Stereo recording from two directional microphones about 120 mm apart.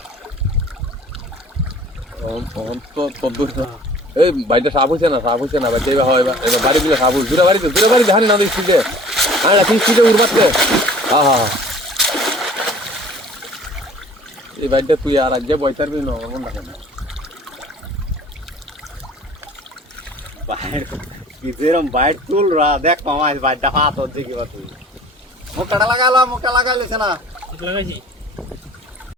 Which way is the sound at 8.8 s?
Centre (ahead or behind).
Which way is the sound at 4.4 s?
45° right (ahead or behind).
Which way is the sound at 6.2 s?
Centre (ahead or behind).